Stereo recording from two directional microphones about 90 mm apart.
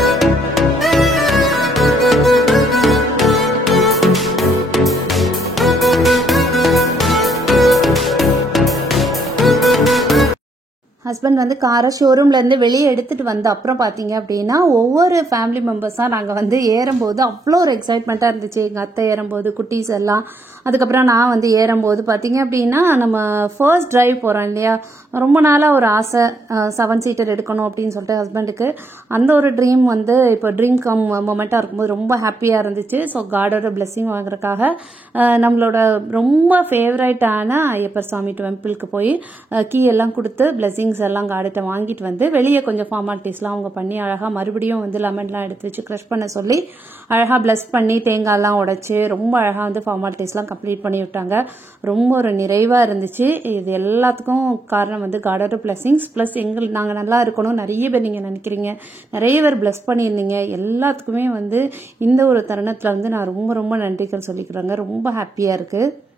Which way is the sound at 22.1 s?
35° right (ahead or behind).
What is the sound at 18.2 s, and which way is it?
A woman's voice, 35° right (ahead or behind).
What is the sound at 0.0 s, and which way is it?
Music, centre (ahead or behind).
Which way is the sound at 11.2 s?
40° right (ahead or behind).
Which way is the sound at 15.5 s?
25° right (ahead or behind).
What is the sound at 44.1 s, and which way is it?
Speech, 20° right (ahead or behind).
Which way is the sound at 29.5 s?
35° right (ahead or behind).